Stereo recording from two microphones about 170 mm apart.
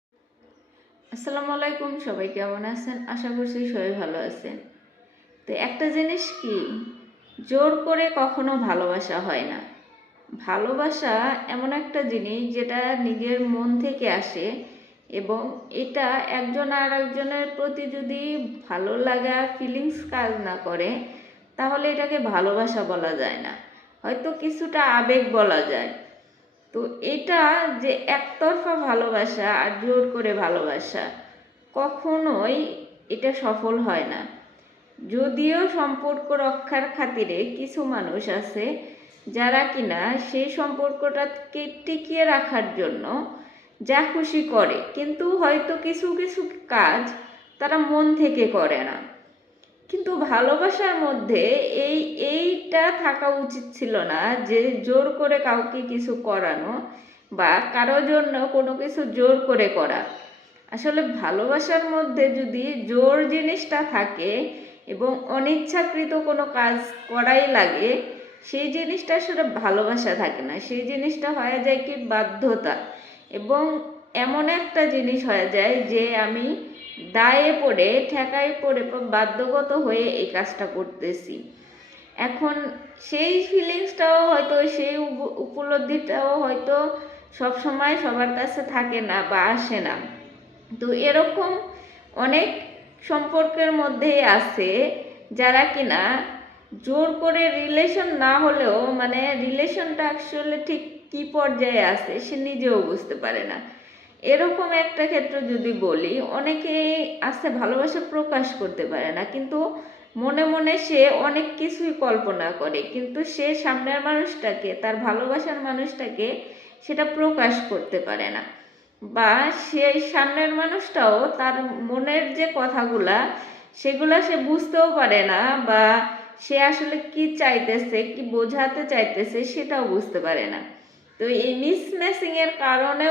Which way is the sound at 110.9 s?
15° right (ahead or behind).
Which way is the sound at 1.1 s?
15° right (ahead or behind).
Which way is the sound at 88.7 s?
15° right (ahead or behind).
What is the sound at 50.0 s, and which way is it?
A woman's voice, 15° right (ahead or behind).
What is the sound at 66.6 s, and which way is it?
A woman's voice, 15° right (ahead or behind).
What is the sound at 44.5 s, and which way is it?
A woman's voice, 15° right (ahead or behind).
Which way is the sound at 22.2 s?
15° right (ahead or behind).